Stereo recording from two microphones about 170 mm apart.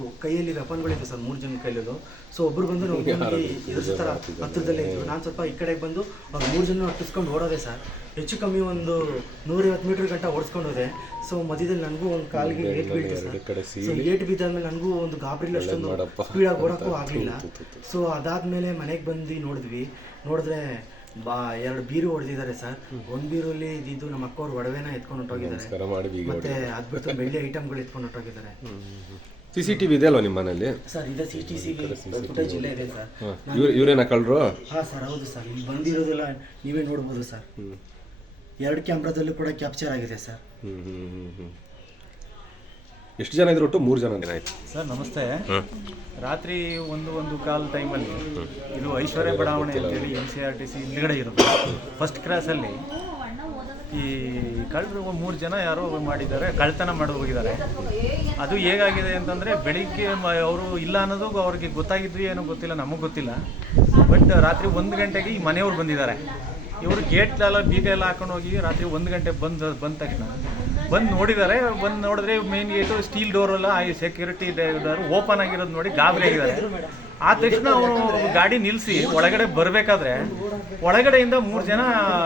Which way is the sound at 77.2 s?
10° right (ahead or behind).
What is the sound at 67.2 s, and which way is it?
A man's voice, 10° right (ahead or behind).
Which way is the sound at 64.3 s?
10° right (ahead or behind).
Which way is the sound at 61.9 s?
15° right (ahead or behind).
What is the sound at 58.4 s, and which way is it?
A man's voice, 10° right (ahead or behind).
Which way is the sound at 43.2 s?
5° right (ahead or behind).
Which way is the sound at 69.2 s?
10° right (ahead or behind).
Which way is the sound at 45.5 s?
5° right (ahead or behind).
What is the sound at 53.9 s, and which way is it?
A man's voice, 15° right (ahead or behind).